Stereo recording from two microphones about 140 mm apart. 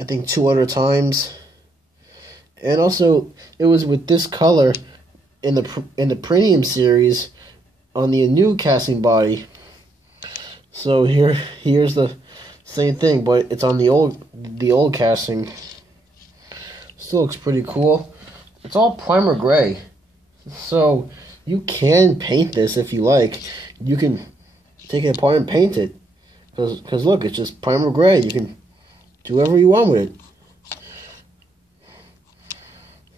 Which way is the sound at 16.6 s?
30° right (ahead or behind).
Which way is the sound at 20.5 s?
20° right (ahead or behind).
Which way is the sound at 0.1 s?
25° right (ahead or behind).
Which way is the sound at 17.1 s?
25° right (ahead or behind).